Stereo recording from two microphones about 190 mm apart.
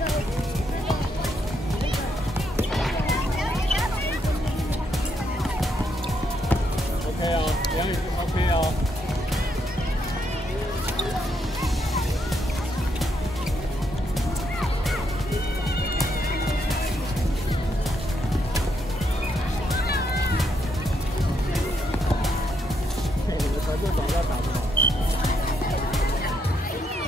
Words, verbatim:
OK 哦，杨宇 OK 哦。你的团队长要打什么？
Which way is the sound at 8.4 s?
25° left (ahead or behind).